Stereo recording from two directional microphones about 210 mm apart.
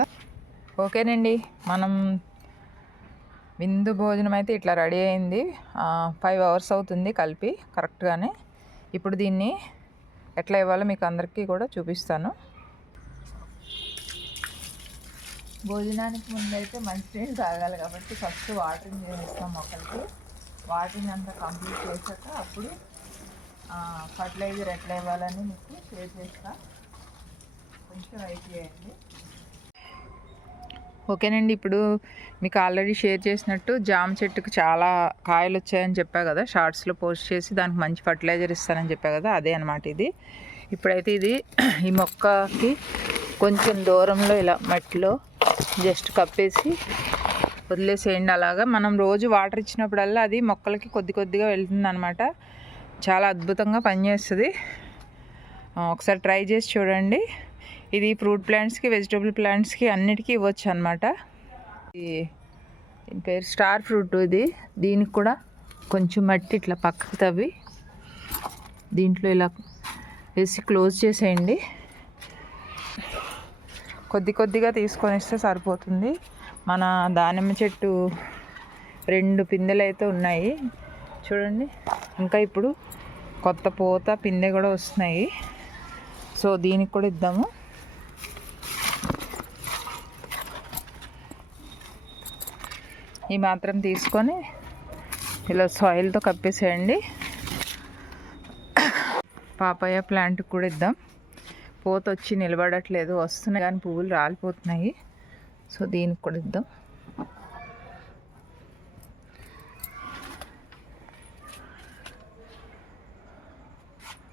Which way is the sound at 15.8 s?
15° right (ahead or behind).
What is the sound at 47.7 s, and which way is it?
Speech, centre (ahead or behind).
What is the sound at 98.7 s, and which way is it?
Speech, 5° left (ahead or behind).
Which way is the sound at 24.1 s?
Centre (ahead or behind).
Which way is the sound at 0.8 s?
Centre (ahead or behind).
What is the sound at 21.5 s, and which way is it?
Speech, 10° left (ahead or behind).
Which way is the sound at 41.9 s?
20° right (ahead or behind).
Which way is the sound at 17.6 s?
15° right (ahead or behind).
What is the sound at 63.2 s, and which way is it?
Speech, 10° left (ahead or behind).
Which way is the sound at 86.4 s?
10° right (ahead or behind).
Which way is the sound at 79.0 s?
5° right (ahead or behind).